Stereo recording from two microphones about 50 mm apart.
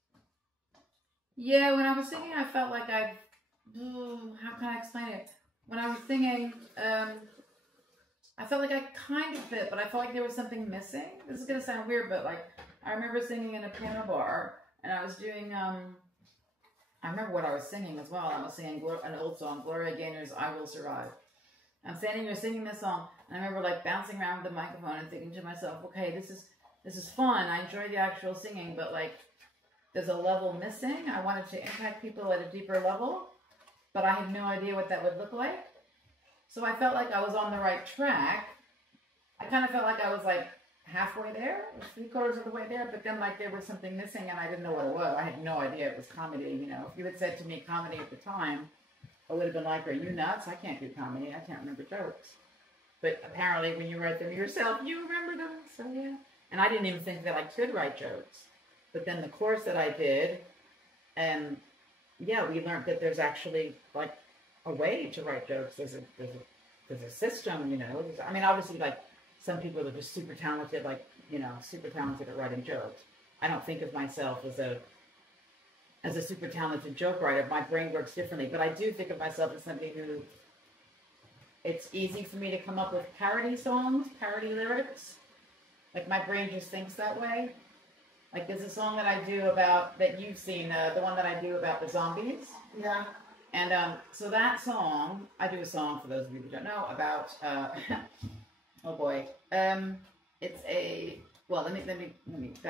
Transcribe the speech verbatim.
Yeah, when I was singing, I felt like I, ooh, how can I explain it? When I was singing, um, I felt like I kind of fit, but I felt like there was something missing. This is going to sound weird, but like, I remember singing in a piano bar, and I was doing, um, I remember what I was singing as well. I was singing an old song, Gloria Gaynor's I Will Survive. I'm standing here singing this song, and I remember like bouncing around with the microphone and thinking to myself, okay, this is, this is fun. I enjoy the actual singing, but like, there's a level missing. I wanted to impact people at a deeper level, but I had no idea what that would look like. So I felt like I was on the right track. I kind of felt like I was like halfway there, three quarters of the way there, but then like there was something missing and I didn't know what it was. I had no idea it was comedy, you know. If you had said to me comedy at the time, I would have been like, are you nuts? I can't do comedy. I can't remember jokes. But apparently when you write them yourself, you remember them, so yeah. And I didn't even think that I could write jokes. But then the course that I did, and yeah, we learned that there's actually like a way to write jokes. There's a, there's a, there's a system, you know. There's, I mean, obviously, like some people are just super talented, like, you know, super talented at writing jokes. I don't think of myself as a, as a super talented joke writer. My brain works differently, but I do think of myself as somebody who, it's easy for me to come up with parody songs, parody lyrics. Like my brain just thinks that way. Like there's a song that I do about, that you've seen, uh, the one that I do about the zombies. Yeah. And um, so that song, I do a song for those of you who don't know about, uh, oh boy, um, it's a, well, let me, let me, let me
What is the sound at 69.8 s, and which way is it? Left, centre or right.
Speech, right.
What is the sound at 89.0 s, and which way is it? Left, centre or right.
Speech, right.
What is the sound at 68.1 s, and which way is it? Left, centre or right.
Speech, right.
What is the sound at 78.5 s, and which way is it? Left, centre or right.
Speech, right.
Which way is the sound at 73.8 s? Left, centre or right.
Right.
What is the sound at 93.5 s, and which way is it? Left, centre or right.
Speech, right.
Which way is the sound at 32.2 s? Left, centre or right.
Right.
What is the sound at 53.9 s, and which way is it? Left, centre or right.
Speech, right.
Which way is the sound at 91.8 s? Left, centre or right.
Right.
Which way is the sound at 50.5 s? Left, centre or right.
Right.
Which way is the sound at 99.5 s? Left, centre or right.
Right.